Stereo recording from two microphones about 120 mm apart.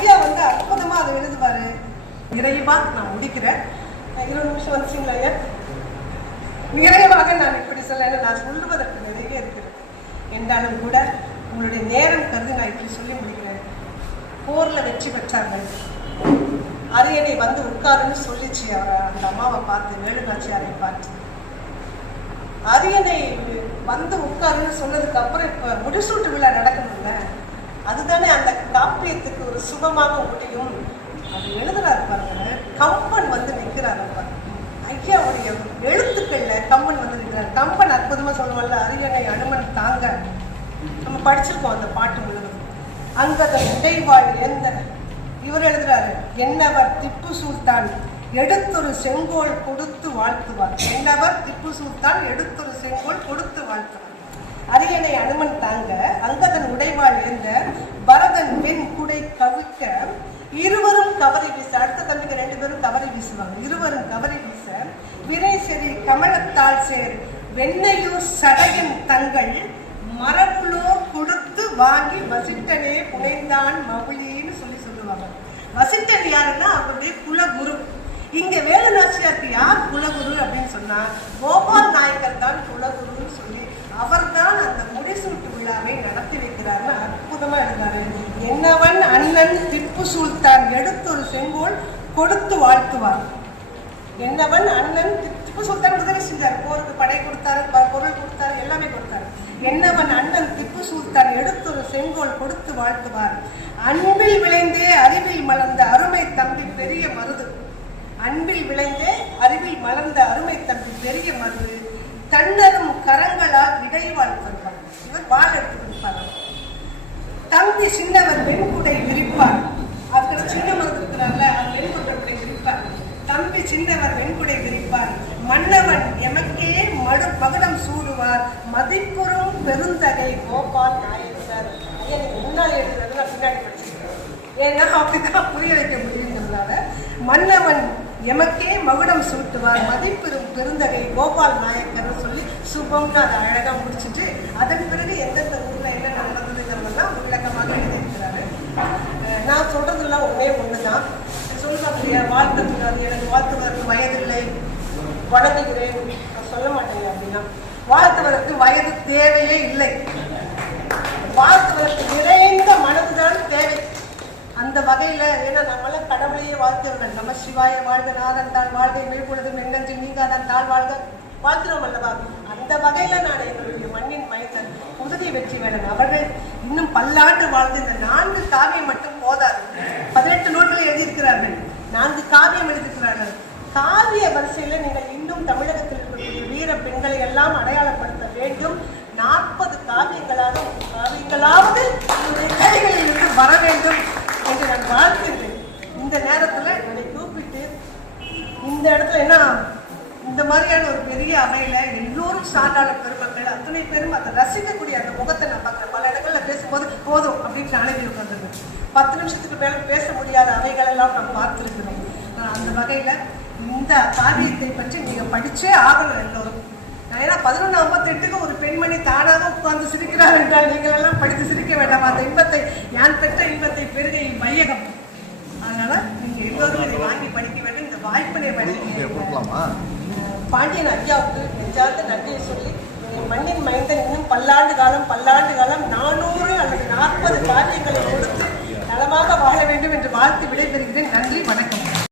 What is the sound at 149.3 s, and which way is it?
A woman's voice, 45° left (ahead or behind).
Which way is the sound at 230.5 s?
45° left (ahead or behind).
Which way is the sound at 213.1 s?
45° left (ahead or behind).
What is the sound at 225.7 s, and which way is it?
A woman's voice, 45° left (ahead or behind).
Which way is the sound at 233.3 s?
45° left (ahead or behind).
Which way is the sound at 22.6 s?
40° left (ahead or behind).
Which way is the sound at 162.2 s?
40° left (ahead or behind).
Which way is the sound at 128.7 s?
45° left (ahead or behind).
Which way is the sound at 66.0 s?
40° left (ahead or behind).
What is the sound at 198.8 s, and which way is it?
A man's voice, 45° left (ahead or behind).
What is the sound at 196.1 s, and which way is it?
Chatter, 45° left (ahead or behind).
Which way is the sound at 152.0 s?
45° left (ahead or behind).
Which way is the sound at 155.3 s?
45° left (ahead or behind).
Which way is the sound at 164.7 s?
45° left (ahead or behind).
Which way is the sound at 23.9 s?
40° left (ahead or behind).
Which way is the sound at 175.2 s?
40° left (ahead or behind).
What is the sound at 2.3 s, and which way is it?
A woman's voice, 45° left (ahead or behind).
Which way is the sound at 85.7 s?
45° left (ahead or behind).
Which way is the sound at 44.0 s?
40° left (ahead or behind).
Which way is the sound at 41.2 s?
40° left (ahead or behind).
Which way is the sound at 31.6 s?
40° left (ahead or behind).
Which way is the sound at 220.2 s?
45° left (ahead or behind).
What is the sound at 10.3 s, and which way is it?
A woman's voice, 45° left (ahead or behind).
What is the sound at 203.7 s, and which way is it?
A man's voice, 45° left (ahead or behind).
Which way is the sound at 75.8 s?
45° left (ahead or behind).